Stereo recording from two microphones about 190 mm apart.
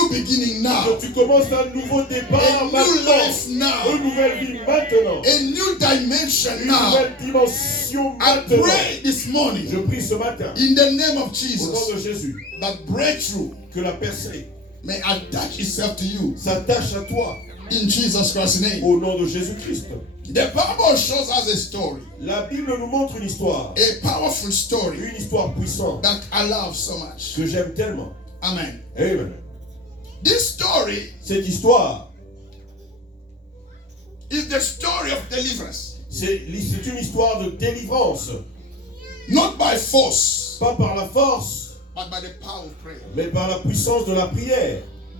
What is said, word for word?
beginning now. Que tu commences un nouveau départ a maintenant. New life now. Une nouvelle vie maintenant. A new dimension Une now. Une nouvelle dimension maintenant. I pray this morning. Je prie ce matin. In the name of Jesus. Au nom de Jésus. That breakthrough. Que la percée. May attach itself to you. S'attache à toi. In Jesus Christ's name. Au nom de Jésus-Christ. The Bible shows us a story. La Bible nous montre une histoire. A powerful story. Une histoire puissante. That I love so much. Que j'aime tellement. Amen. Amen. This story. Cette histoire. Is the story of deliverance. C'est, c'est une histoire de délivrance. Not by force. Pas par la force. But by the power of prayer. Mais par la puissance de la prière.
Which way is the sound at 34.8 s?
45° left (ahead or behind).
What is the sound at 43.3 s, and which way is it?
Speech, 50° left (ahead or behind).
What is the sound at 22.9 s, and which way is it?
Speech, 45° left (ahead or behind).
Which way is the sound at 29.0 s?
45° left (ahead or behind).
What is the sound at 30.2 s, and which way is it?
Speech, 45° left (ahead or behind).